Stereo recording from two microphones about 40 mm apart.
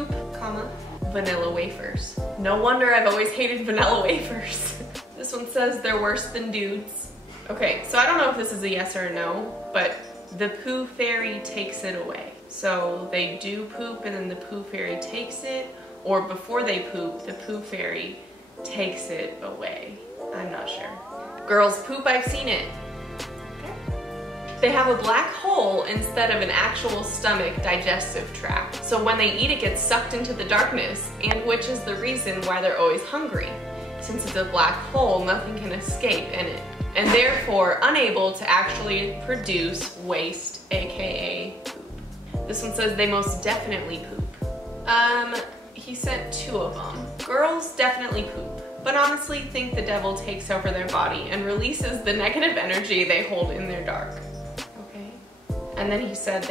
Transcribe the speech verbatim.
comma, vanilla wafers. No wonder I've always hated vanilla wafers. This one says they're worse than dudes. Okay, so I don't know if this is a yes or a no, but the poo fairy takes it away. So they do poop and then the poo fairy takes it, or before they poop, the poo fairy takes it away. I'm not sure. Girls poop, I've seen it. Okay. They have a black hole instead of an actual stomach digestive tract. So when they eat, it gets sucked into the darkness, and which is the reason why they're always hungry. Since it's a black hole, nothing can escape in it, and therefore unable to actually produce waste, aka poop. This one says they most definitely poop. Um, he sent two of them. Girls definitely poop, but honestly think the devil takes over their body and releases the negative energy they hold in their dark. Okay? And then he said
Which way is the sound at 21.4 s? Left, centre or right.
Right.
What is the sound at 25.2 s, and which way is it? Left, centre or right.
A woman's voice, right.